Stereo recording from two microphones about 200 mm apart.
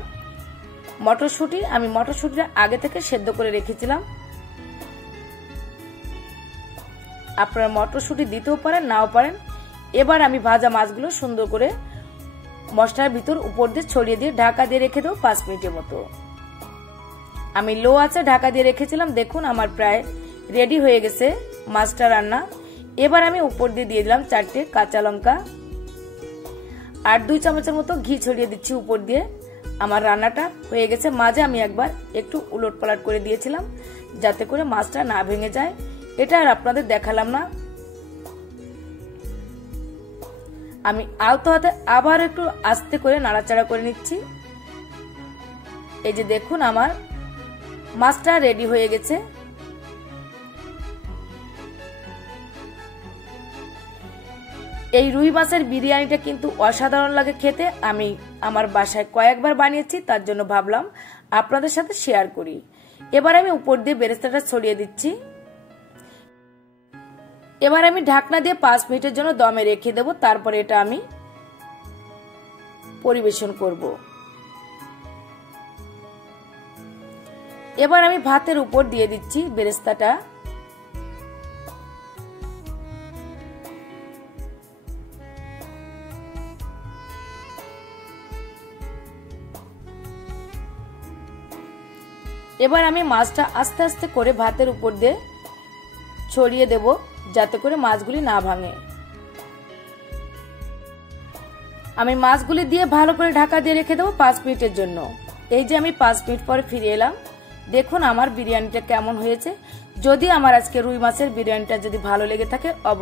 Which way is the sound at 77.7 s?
20° left (ahead or behind).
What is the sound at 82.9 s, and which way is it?
Music, centre (ahead or behind).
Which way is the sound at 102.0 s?
15° left (ahead or behind).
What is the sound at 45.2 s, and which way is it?
Music, centre (ahead or behind).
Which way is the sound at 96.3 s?
20° left (ahead or behind).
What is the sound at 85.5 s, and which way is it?
Music, centre (ahead or behind).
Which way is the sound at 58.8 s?
10° left (ahead or behind).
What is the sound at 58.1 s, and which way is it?
Music, centre (ahead or behind).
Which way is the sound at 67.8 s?
15° left (ahead or behind).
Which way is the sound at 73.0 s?
20° left (ahead or behind).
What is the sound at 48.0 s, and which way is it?
A woman's voice, 15° left (ahead or behind).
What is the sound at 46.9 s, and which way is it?
Music, centre (ahead or behind).